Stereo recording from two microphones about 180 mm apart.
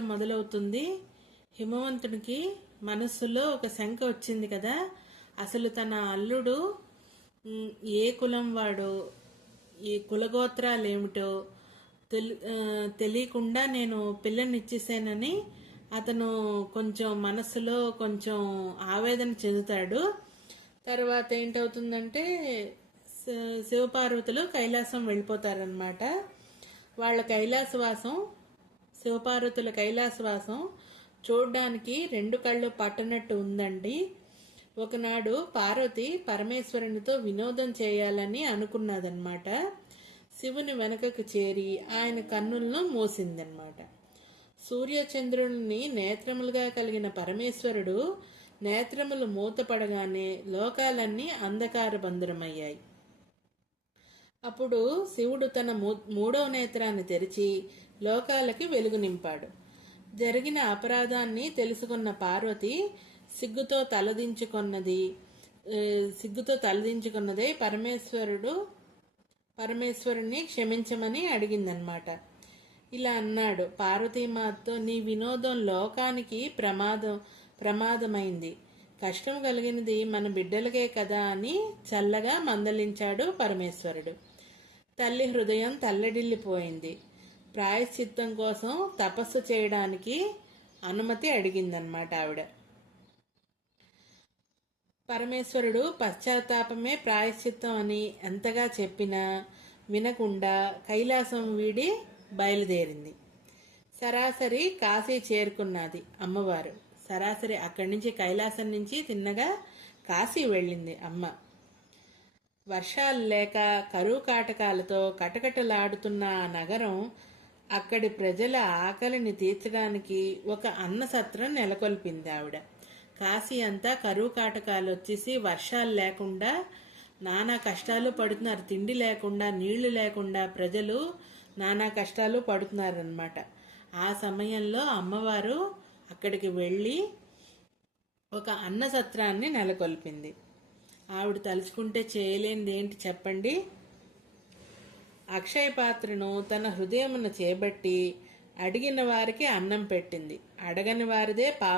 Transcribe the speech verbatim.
మొదలవుతుంది. హిమవంతుడికి మనస్సులో ఒక శంక వచ్చింది కదా, అసలు తన అల్లుడు ఏ కులం వాడో, ఈ కులగోత్రాలు ఏమిటో తెలి తెలియకుండా నేను పిల్లని ఇచ్చేసానని అతను కొంచెం మనసులో కొంచెం ఆవేదన చెందుతాడు. తర్వాత ఏంటవుతుందంటే శివపార్వతులు కైలాసం వెళ్ళిపోతారనమాట. వాళ్ళ కైలాసవాసం, శివపార్వతుల కైలాసవాసం చూడడానికి రెండు కళ్ళు పట్టనట్టు ఉందండి. ఒకనాడు పార్వతి పరమేశ్వరునితో వినోదం చేయాలని అనుకున్నదన్నమాట. శివుని వెనకకు చేరి ఆయన కన్నులను మూసిందన్నమాట. సూర్యచంద్రుని నేత్రములుగా కలిగిన పరమేశ్వరుడు నేత్రములు మూతపడగానే లోకాలన్నీ అంధకార బంధురమయ్యాయి. అప్పుడు శివుడు తన మూడవ నేత్రాన్ని తెరిచి లోకాలకి వెలుగు నింపాడు. జరిగిన అపరాధాన్ని తెలుసుకున్న పార్వతి సిగ్గుతో తలదించుకున్నది సిగ్గుతో తలదించుకున్నదే పరమేశ్వరుడు పరమేశ్వరుణ్ణి క్షమించమని అడిగిందనమాట. ఇలా అన్నాడు పార్వతీమాతతో, నీ వినోదం లోకానికి ప్రమాదం ప్రమాదమైంది కష్టం కలిగినది మన బిడ్డలకే కదా అని చల్లగా మందలించాడు పరమేశ్వరుడు. తల్లి హృదయం తల్లడిల్లిపోయింది. ప్రాయశ్చిత్తం కోసం తపస్సు చేయడానికి అనుమతి అడిగిందనమాట ఆవిడ. పరమేశ్వరుడు పశ్చాత్తాపమే ప్రాయశ్చిత్తం అని ఎంతగా చెప్పినా వినకుండా కైలాసం వీడి బయలుదేరింది. సరాసరి కాశీ చేరుకున్నది అమ్మవారు. సరాసరి అక్కడి నుంచి కైలాసం నుంచి తిన్నగా కాశీ వెళ్ళింది అమ్మ. వర్షాలు లేక కరువు కాటకాలతో కటకటలాడుతున్న ఆ నగరం అక్కడి ప్రజల ఆకలిని తీర్చడానికి ఒక అన్నసత్రం నెలకొల్పింది ఆవిడ. కాశీ అంతా కరువు కాటకాలు వచ్చేసి వర్షాలు లేకుండా నానా కష్టాలు పడుతున్నారు. తిండి లేకుండా, నీళ్లు లేకుండా ప్రజలు నానా కష్టాలు పడుతున్నారనమాట. ఆ సమయంలో అమ్మవారు అక్కడికి వెళ్ళి ఒక అన్నసత్రాన్ని నెలకొల్పింది. ఆవిడ తలుచుకుంటే చేయలేనిది ఏంటి చెప్పండి? అక్షయ పాత్రను తన హృదయమున చేపట్టి అడిగిన వారికి అన్నం పెట్టింది, అడగని వారిదే పా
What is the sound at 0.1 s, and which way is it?
Speech, 35° right (ahead or behind).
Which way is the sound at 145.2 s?
35° right (ahead or behind).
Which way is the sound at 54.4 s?
30° right (ahead or behind).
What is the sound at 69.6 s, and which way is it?
Speech, 30° right (ahead or behind).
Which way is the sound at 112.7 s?
35° right (ahead or behind).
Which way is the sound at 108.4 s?
35° right (ahead or behind).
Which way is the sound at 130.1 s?
35° right (ahead or behind).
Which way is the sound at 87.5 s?
35° right (ahead or behind).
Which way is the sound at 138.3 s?
35° right (ahead or behind).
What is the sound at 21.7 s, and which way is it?
Speech, 30° right (ahead or behind).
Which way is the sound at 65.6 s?
35° right (ahead or behind).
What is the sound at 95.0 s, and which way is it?
Speech, 35° right (ahead or behind).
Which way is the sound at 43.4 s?
35° right (ahead or behind).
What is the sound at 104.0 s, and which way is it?
Speech, 35° right (ahead or behind).